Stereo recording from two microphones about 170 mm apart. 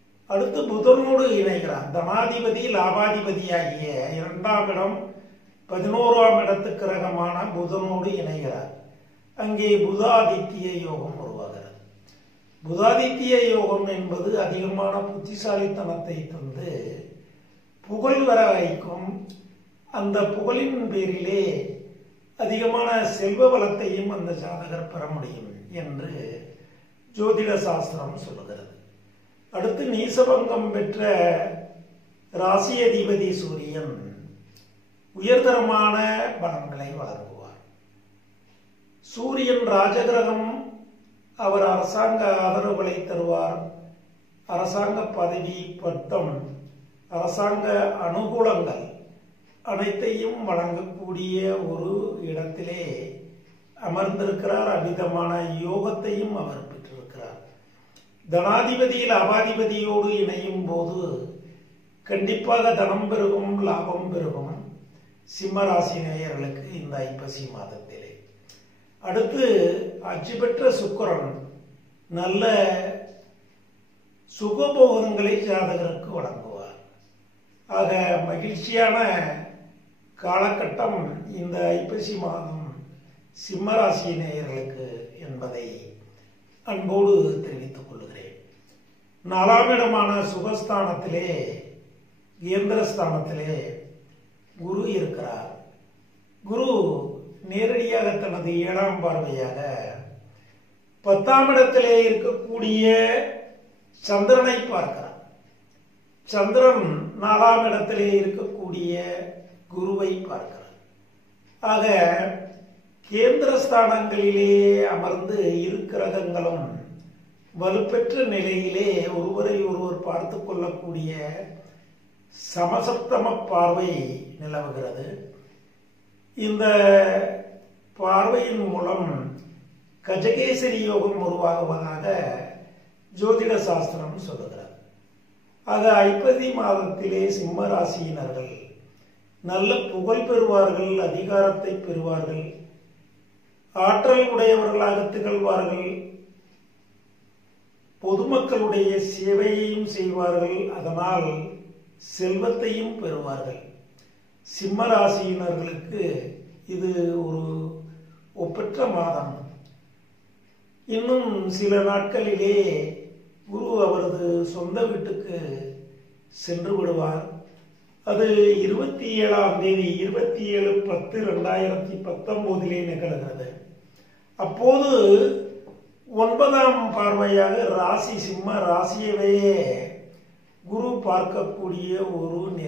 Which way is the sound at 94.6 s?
15° left (ahead or behind).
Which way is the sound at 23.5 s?
15° left (ahead or behind).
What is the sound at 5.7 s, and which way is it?
A man's voice, 15° left (ahead or behind).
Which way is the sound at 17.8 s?
15° left (ahead or behind).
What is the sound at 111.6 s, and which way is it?
A man's voice, 15° left (ahead or behind).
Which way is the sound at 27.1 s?
15° left (ahead or behind).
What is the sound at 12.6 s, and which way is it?
A man's voice, 15° left (ahead or behind).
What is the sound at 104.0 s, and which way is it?
A man's voice, 15° left (ahead or behind).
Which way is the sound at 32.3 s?
15° left (ahead or behind).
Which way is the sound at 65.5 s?
15° left (ahead or behind).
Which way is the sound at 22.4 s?
15° left (ahead or behind).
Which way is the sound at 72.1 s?
15° left (ahead or behind).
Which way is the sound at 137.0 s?
15° left (ahead or behind).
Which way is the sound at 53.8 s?
15° left (ahead or behind).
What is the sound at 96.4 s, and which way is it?
A man's voice, 15° left (ahead or behind).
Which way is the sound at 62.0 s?
20° left (ahead or behind).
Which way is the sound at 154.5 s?
15° left (ahead or behind).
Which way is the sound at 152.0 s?
15° left (ahead or behind).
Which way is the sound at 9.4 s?
15° left (ahead or behind).